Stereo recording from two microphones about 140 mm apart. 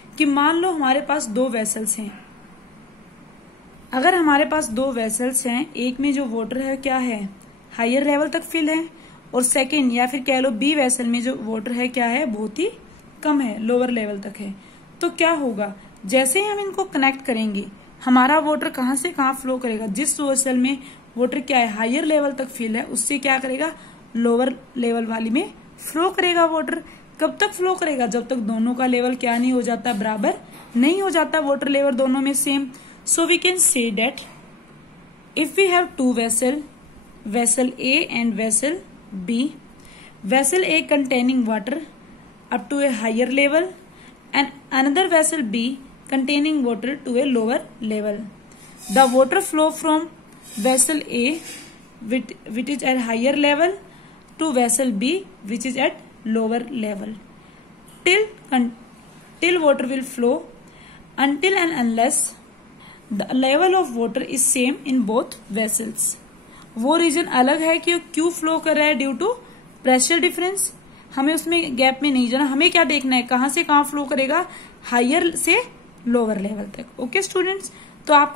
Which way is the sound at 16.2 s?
25° left (ahead or behind).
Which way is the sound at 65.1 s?
35° left (ahead or behind).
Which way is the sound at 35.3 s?
40° left (ahead or behind).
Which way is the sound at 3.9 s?
25° left (ahead or behind).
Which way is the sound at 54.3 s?
35° left (ahead or behind).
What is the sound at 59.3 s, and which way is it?
A woman's voice, 50° left (ahead or behind).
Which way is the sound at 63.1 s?
45° left (ahead or behind).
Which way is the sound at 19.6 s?
30° left (ahead or behind).